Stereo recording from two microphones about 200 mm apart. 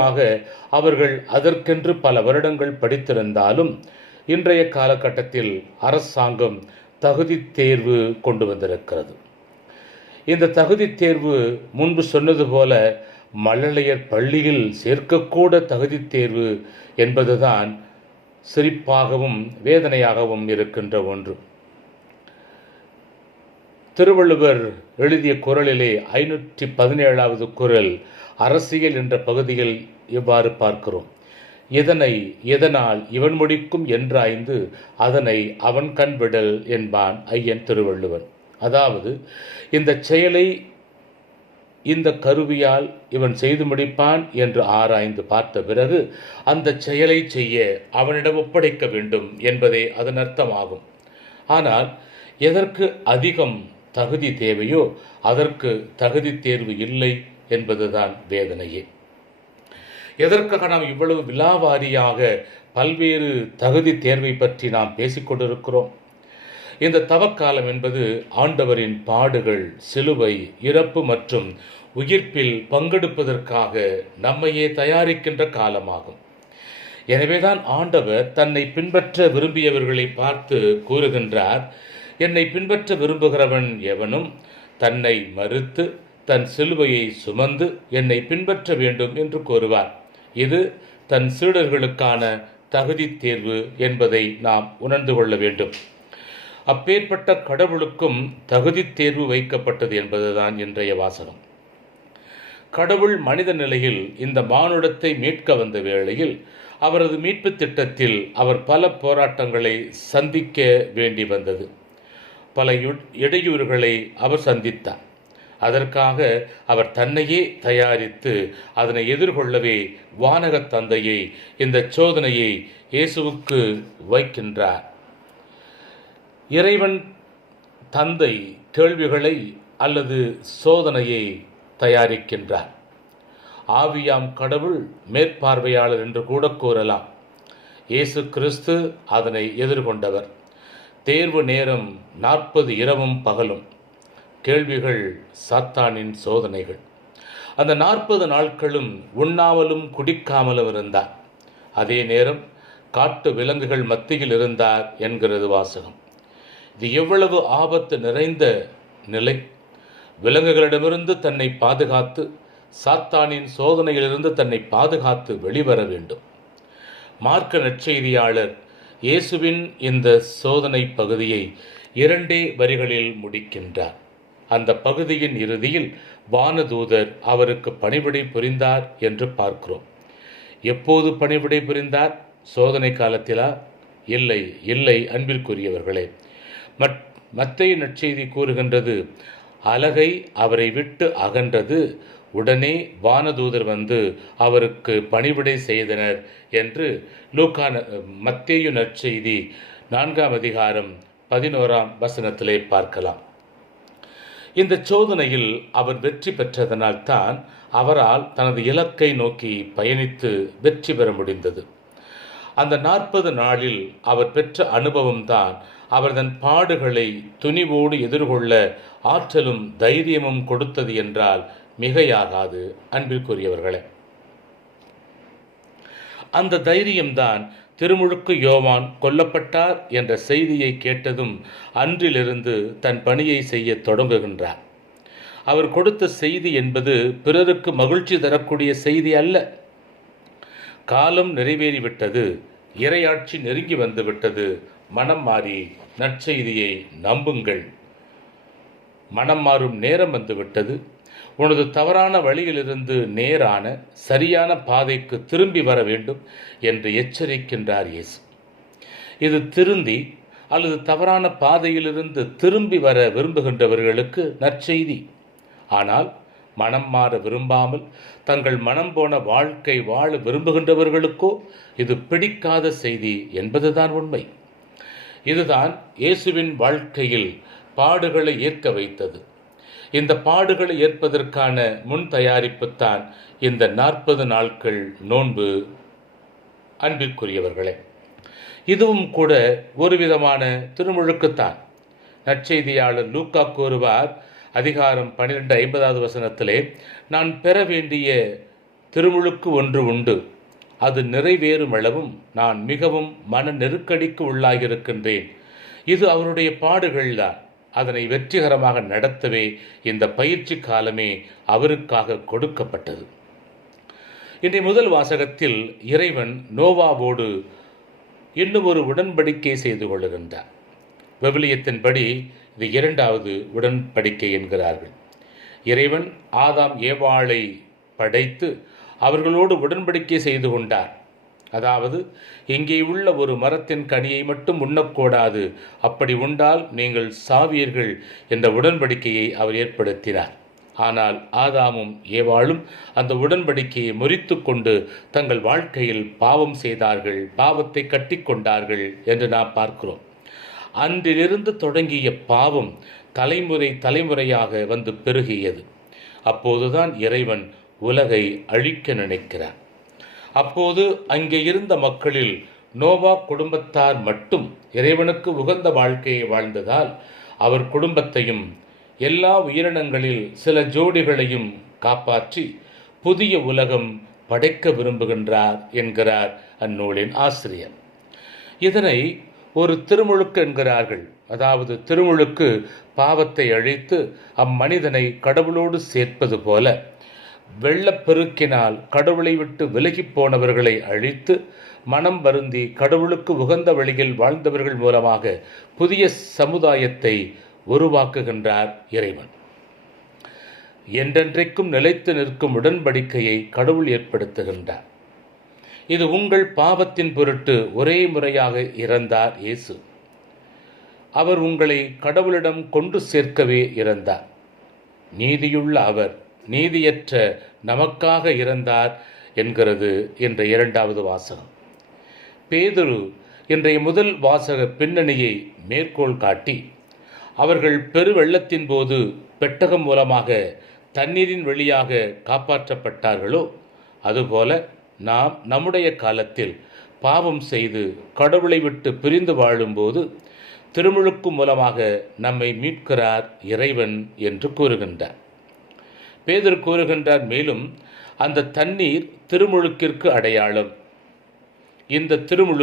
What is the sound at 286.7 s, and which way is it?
A man's voice, 25° right (ahead or behind).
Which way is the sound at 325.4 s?
30° right (ahead or behind).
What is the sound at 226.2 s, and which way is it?
Speech, 30° right (ahead or behind).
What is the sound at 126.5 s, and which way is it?
A man's voice, 20° right (ahead or behind).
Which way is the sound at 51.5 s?
25° right (ahead or behind).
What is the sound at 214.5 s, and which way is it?
Speech, 25° right (ahead or behind).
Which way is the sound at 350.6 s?
30° right (ahead or behind).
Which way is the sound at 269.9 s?
25° right (ahead or behind).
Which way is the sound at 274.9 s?
25° right (ahead or behind).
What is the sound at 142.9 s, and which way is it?
Speech, 25° right (ahead or behind).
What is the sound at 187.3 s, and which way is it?
A man's voice, 25° right (ahead or behind).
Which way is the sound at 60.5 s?
30° right (ahead or behind).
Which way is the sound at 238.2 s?
25° right (ahead or behind).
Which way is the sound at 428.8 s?
25° right (ahead or behind).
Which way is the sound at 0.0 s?
20° right (ahead or behind).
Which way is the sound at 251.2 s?
50° right (ahead or behind).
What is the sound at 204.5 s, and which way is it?
Speech, 25° right (ahead or behind).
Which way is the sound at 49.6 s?
55° right (ahead or behind).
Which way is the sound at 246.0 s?
25° right (ahead or behind).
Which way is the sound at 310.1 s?
25° right (ahead or behind).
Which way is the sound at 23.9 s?
20° right (ahead or behind).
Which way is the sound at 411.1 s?
20° right (ahead or behind).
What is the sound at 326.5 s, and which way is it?
A man's voice, 25° right (ahead or behind).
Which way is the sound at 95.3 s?
25° right (ahead or behind).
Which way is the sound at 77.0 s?
25° right (ahead or behind).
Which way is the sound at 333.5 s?
30° right (ahead or behind).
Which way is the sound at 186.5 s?
25° right (ahead or behind).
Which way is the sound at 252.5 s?
50° right (ahead or behind).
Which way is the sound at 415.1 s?
20° right (ahead or behind).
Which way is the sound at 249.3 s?
25° right (ahead or behind).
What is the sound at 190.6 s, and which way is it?
A man's voice, 25° right (ahead or behind).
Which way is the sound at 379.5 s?
20° right (ahead or behind).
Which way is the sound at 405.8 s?
25° right (ahead or behind).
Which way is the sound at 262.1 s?
25° right (ahead or behind).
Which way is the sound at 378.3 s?
25° right (ahead or behind).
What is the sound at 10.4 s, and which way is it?
A man's voice, 20° right (ahead or behind).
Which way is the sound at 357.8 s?
25° right (ahead or behind).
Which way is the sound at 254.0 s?
25° right (ahead or behind).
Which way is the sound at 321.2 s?
25° right (ahead or behind).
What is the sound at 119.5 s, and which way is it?
A man's voice, 25° right (ahead or behind).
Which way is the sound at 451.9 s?
30° right (ahead or behind).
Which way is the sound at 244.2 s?
55° right (ahead or behind).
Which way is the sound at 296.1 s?
25° right (ahead or behind).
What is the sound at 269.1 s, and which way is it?
Speech, 55° right (ahead or behind).